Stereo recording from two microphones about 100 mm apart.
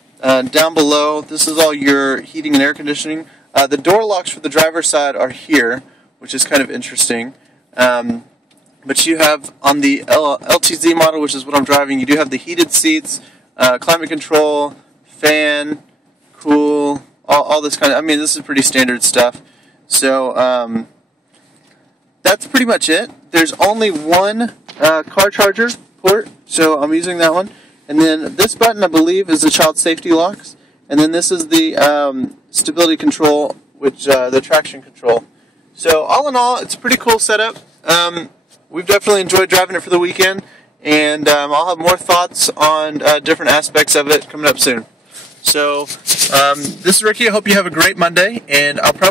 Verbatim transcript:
Uh, down below, this is all your heating and air conditioning. Uh, the door locks for the driver's side are here, which is kind of interesting. Um, but you have on the L T Z model, which is what I'm driving, you do have the heated seats, uh, climate control, fan, cool, all, all this kind of, I mean, this is pretty standard stuff. So um, that's pretty much it. There's only one uh, car charger port, so I'm using that one. And then this button, I believe, is the child safety locks. And then this is the um, stability control, which uh, the traction control. So all in all, it's a pretty cool setup. Um, we've definitely enjoyed driving it for the weekend, and um, I'll have more thoughts on uh, different aspects of it coming up soon. So um, this is Ricky. I hope you have a great Monday, and I'll probably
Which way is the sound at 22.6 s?
5° right (ahead or behind).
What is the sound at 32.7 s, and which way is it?
A man's voice, centre (ahead or behind).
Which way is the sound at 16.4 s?
Centre (ahead or behind).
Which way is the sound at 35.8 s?
5° left (ahead or behind).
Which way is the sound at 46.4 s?
Centre (ahead or behind).